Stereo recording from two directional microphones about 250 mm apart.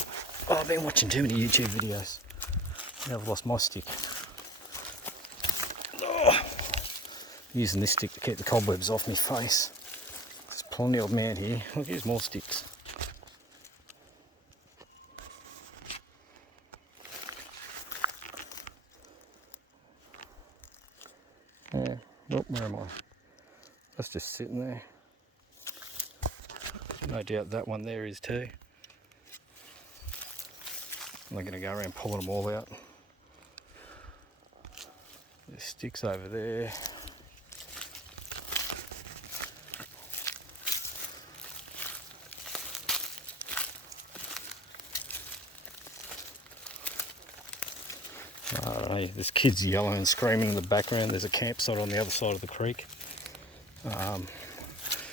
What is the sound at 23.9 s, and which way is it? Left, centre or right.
Speech, centre.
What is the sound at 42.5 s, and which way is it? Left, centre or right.
Crumpling, centre.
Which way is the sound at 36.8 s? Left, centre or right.
Centre.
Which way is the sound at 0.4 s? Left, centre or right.
Centre.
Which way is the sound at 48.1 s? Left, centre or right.
Centre.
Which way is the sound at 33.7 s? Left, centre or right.
Centre.